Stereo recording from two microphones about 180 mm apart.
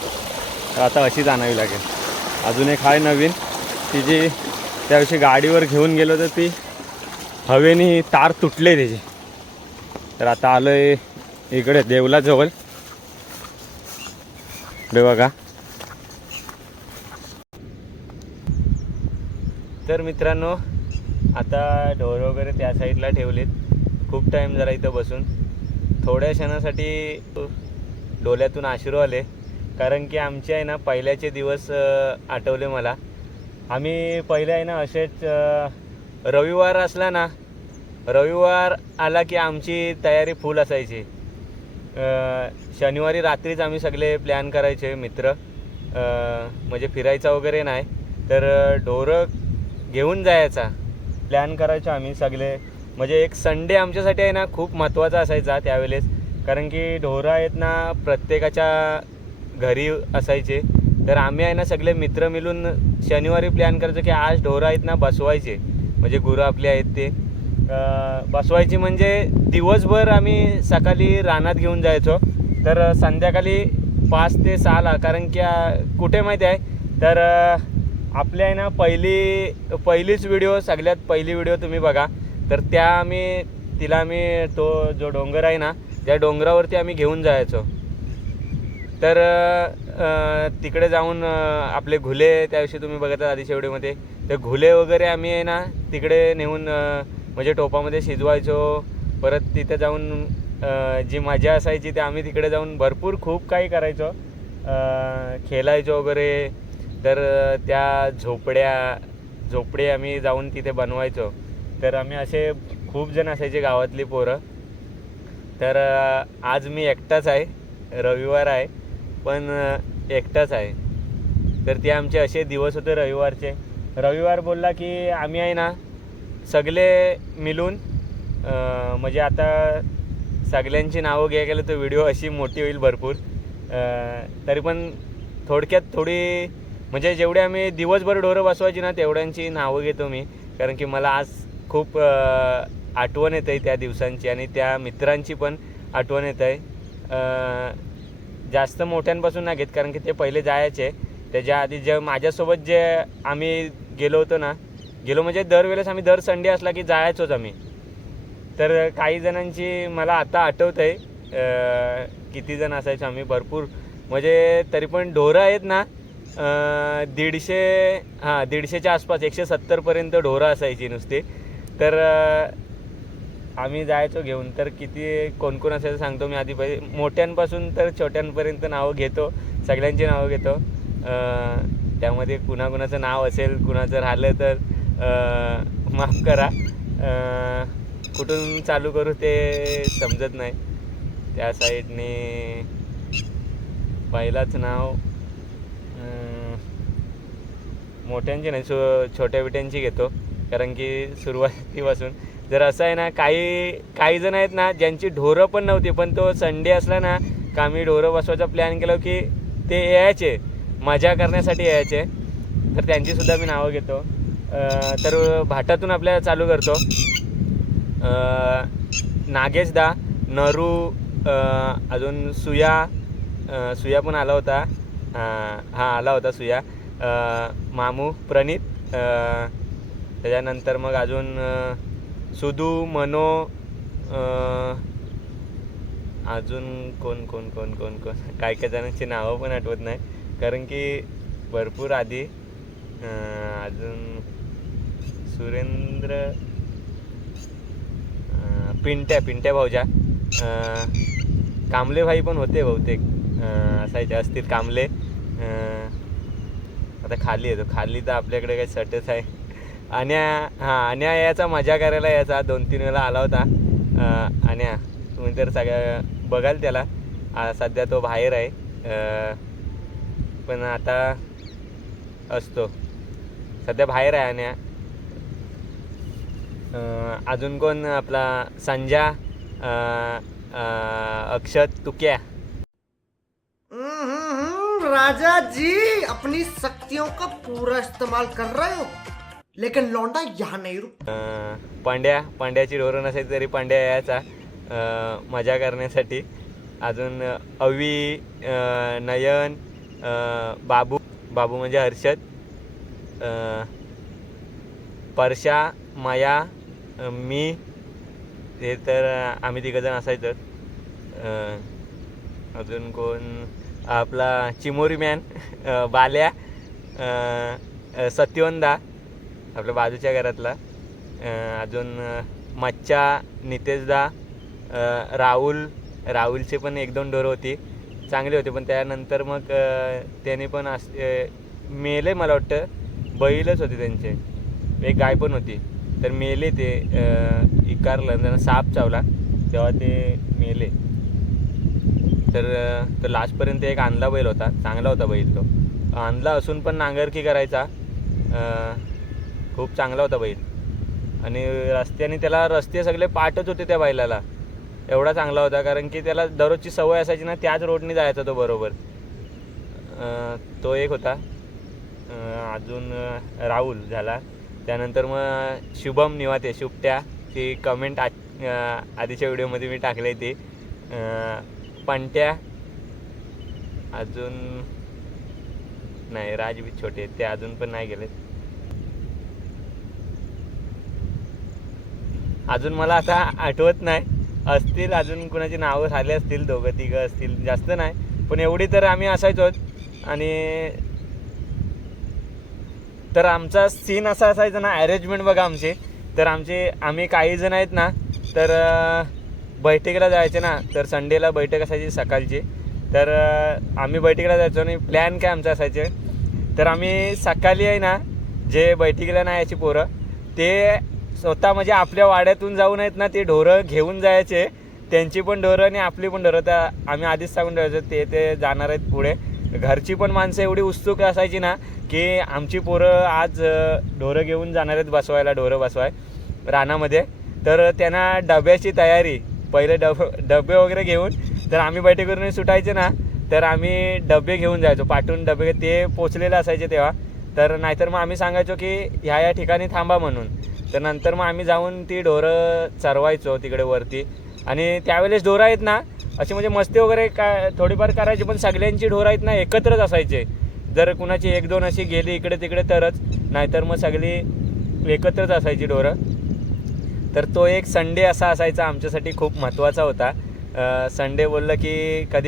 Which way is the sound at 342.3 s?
Centre (ahead or behind).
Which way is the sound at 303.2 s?
Centre (ahead or behind).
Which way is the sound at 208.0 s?
Centre (ahead or behind).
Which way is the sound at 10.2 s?
5° right (ahead or behind).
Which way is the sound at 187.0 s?
Centre (ahead or behind).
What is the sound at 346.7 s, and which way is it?
Speech, centre (ahead or behind).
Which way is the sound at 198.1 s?
Centre (ahead or behind).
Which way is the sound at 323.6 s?
Centre (ahead or behind).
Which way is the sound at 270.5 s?
Centre (ahead or behind).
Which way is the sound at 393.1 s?
Centre (ahead or behind).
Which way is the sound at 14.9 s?
15° left (ahead or behind).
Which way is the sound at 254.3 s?
Centre (ahead or behind).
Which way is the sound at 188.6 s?
Centre (ahead or behind).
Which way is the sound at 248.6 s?
Centre (ahead or behind).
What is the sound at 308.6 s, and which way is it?
Speech, centre (ahead or behind).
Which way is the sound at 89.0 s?
Centre (ahead or behind).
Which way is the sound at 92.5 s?
Centre (ahead or behind).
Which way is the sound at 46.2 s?
Centre (ahead or behind).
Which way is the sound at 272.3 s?
Centre (ahead or behind).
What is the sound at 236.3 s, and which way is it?
Speech, centre (ahead or behind).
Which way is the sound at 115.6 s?
Centre (ahead or behind).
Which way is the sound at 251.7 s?
Centre (ahead or behind).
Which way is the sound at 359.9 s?
Centre (ahead or behind).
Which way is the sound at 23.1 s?
Centre (ahead or behind).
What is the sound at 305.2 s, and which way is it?
Speech, centre (ahead or behind).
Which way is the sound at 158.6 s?
Centre (ahead or behind).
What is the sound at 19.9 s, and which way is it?
Speech, centre (ahead or behind).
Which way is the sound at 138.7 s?
Centre (ahead or behind).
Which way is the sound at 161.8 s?
Centre (ahead or behind).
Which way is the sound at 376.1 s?
Centre (ahead or behind).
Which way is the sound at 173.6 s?
Centre (ahead or behind).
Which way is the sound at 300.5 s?
Centre (ahead or behind).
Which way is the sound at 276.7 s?
Centre (ahead or behind).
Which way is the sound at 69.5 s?
Centre (ahead or behind).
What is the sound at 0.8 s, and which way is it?
Speech, 5° left (ahead or behind).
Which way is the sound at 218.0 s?
Centre (ahead or behind).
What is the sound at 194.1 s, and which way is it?
Speech, centre (ahead or behind).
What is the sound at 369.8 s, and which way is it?
Speech, centre (ahead or behind).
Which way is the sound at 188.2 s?
20° left (ahead or behind).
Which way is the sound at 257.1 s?
Centre (ahead or behind).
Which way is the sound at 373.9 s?
Centre (ahead or behind).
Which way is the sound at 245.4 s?
Centre (ahead or behind).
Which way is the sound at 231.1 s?
Centre (ahead or behind).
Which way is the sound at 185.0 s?
Centre (ahead or behind).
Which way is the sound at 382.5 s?
Centre (ahead or behind).